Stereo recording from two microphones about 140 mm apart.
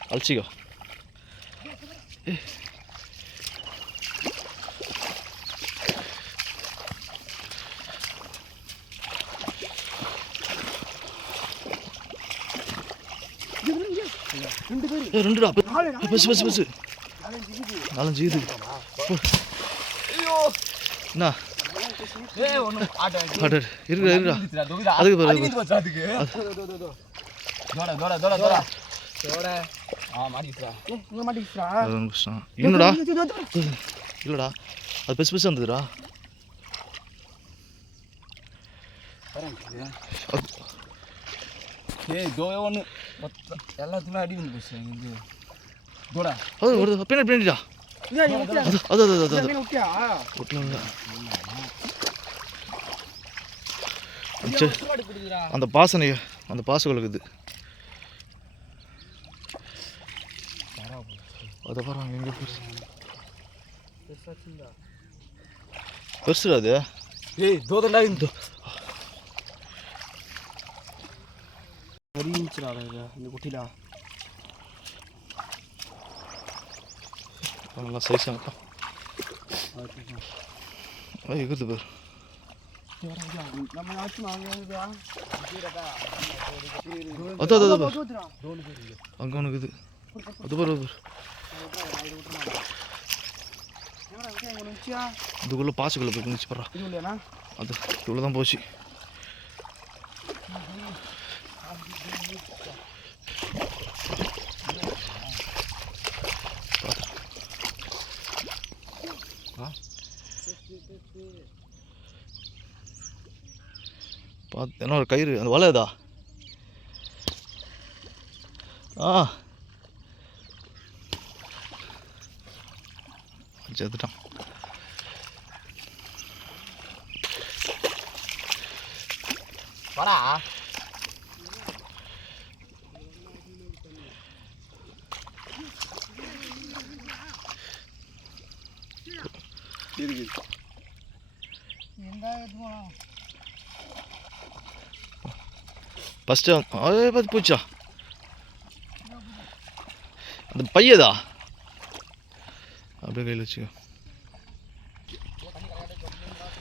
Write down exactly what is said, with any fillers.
알지가. ரெண்டுடா bus bus bus நாலஞ்சு இது என்ன ஆர்டர் இருக்கா இருக்கா அதுக்கு என்னடா இல்லடா அது பெருசு பெருசா இருந்ததுடா. ஏய் தோ ஒன்று எல்லாத்துக்குமே அடி வந்து போச்சு இங்கே தோடா அது ஒரு பின்னாடி பின்னாடிடா அது அது அது அது விட்டியா அந்த பாசனை அந்த பாசுகளுக்கு இது அதை பாருங்க எங்கே பெருசு பெருசுடா அது. ஏய் தோதண்டா இந்த இந்த குட்டிடா நல்லா சைஸாகப்பா இருக்குது பேர் அதான் அதான் அங்கே ஒன்று இருக்குது அது பேர் பேர் இதுக்குள்ளே பாசுக்குள்ளே போய் குளிச்சு போடுறா அது இவ்வளோ தான் போச்சு. பார்த்து என்ன ஒரு கயிறு அந்த வலையதா ஆ சேர்த்துட்டான். வாடா இருக்கு எங்க எடுத்துவா ஃபர்ஸ்ட் ஆயே பார்த்து பூச்சா அந்த பையதா அப்படியே கையில் வச்சுக்கோ.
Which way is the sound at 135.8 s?
25° right (ahead or behind).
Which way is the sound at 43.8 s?
40° left (ahead or behind).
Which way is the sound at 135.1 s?
15° right (ahead or behind).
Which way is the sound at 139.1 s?
5° right (ahead or behind).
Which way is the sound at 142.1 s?
65° left (ahead or behind).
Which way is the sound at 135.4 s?
Centre (ahead or behind).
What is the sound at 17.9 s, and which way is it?
Speech, 5° right (ahead or behind).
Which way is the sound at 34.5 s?
85° left.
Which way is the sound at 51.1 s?
10° right (ahead or behind).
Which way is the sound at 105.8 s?
15° right (ahead or behind).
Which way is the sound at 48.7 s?
5° right (ahead or behind).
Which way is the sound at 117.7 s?
20° right (ahead or behind).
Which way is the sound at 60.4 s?
90° left.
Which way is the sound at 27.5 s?
10° left (ahead or behind).